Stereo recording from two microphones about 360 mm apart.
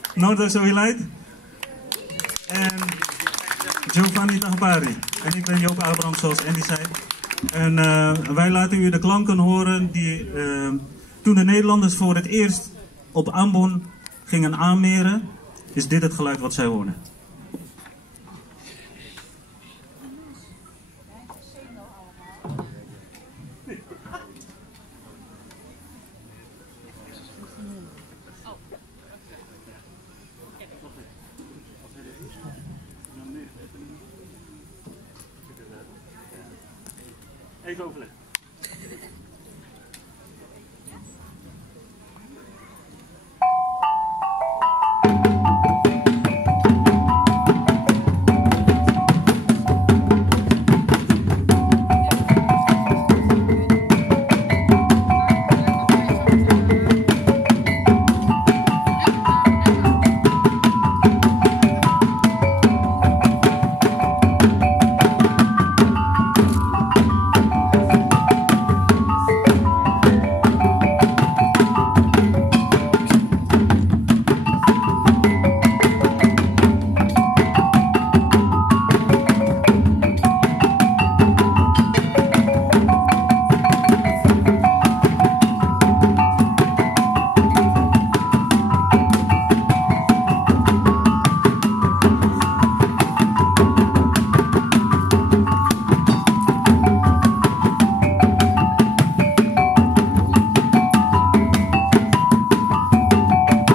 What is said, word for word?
Noorderse Hoeileit. En Giovanni Tahbari. En ik ben Joop Abraham, zoals Andy zei. En uh, wij laten u de klanken horen die uh, toen de Nederlanders voor het eerst op Ambon gingen aanmeren, is dit het geluid wat zij hoorden. Even overleggen.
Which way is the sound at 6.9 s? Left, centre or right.
Centre.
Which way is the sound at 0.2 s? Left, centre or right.
Centre.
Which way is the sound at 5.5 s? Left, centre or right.
Centre.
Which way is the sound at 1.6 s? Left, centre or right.
Centre.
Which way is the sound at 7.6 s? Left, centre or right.
Centre.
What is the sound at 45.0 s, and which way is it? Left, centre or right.
Music, centre.